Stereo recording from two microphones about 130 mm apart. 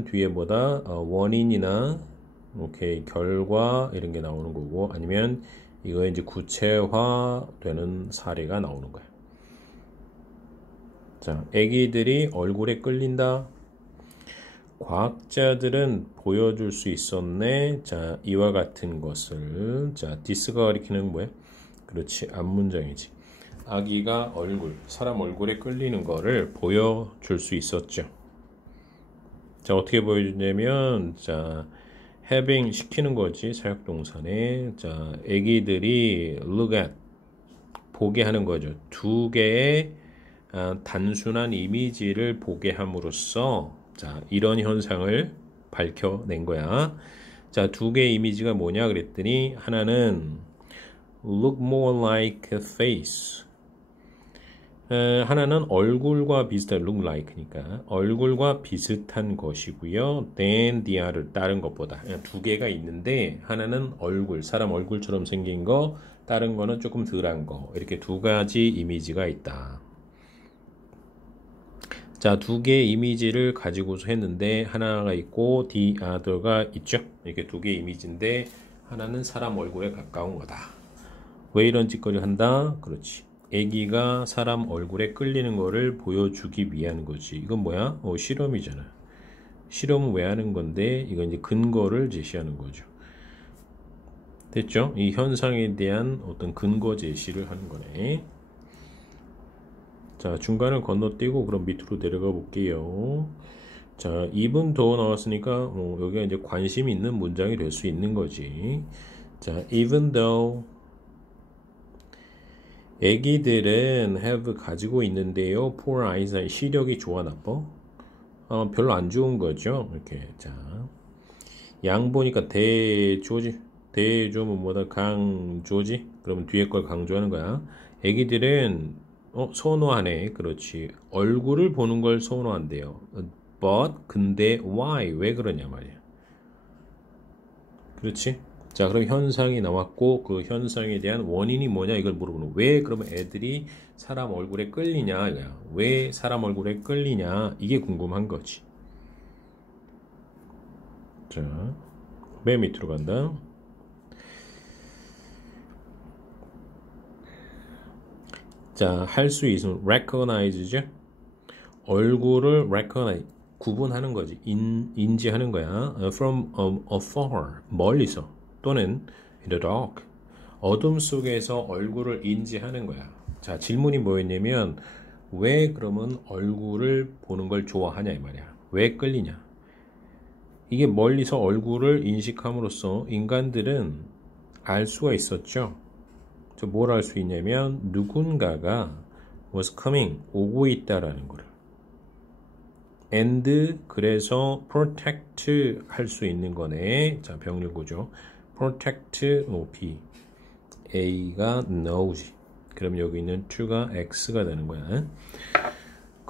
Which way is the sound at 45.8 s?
10° right (ahead or behind).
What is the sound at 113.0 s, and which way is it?
Speech, 25° right (ahead or behind).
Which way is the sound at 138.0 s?
25° right (ahead or behind).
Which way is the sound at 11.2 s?
20° right (ahead or behind).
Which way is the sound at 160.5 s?
20° right (ahead or behind).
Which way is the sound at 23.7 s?
30° right (ahead or behind).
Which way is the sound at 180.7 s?
15° right (ahead or behind).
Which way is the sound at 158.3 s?
20° right (ahead or behind).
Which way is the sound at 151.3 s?
25° right (ahead or behind).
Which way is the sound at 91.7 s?
10° right (ahead or behind).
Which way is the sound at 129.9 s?
25° right (ahead or behind).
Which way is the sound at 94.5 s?
10° right (ahead or behind).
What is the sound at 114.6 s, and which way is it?
Speech, 25° right (ahead or behind).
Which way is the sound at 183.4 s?
15° right (ahead or behind).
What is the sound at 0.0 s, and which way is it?
Speech, 20° right (ahead or behind).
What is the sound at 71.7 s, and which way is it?
Speech, 5° right (ahead or behind).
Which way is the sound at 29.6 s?
15° right (ahead or behind).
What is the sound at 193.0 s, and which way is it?
Speech, 20° right (ahead or behind).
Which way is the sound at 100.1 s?
20° right (ahead or behind).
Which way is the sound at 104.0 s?
25° right (ahead or behind).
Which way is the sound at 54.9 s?
15° right (ahead or behind).